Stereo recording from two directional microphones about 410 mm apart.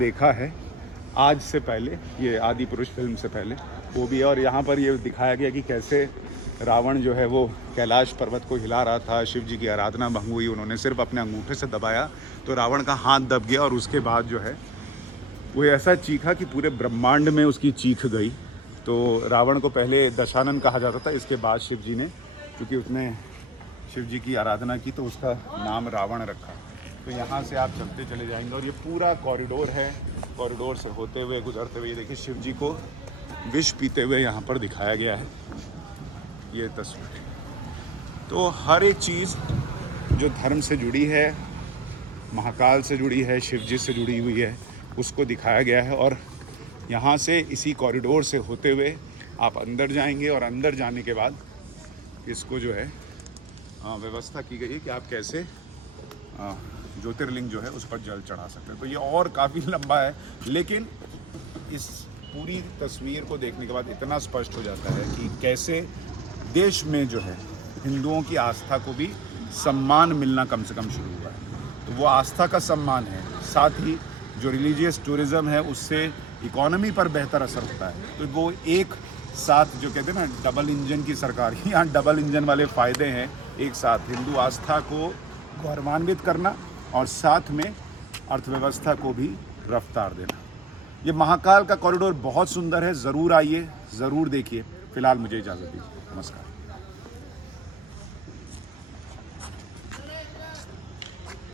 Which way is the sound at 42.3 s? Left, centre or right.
Right.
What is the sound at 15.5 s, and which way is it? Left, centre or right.
A man's voice, centre.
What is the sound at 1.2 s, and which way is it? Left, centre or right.
A man's voice, centre.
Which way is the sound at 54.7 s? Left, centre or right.
Centre.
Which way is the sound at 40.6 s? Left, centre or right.
Right.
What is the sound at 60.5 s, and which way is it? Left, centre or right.
Speech, centre.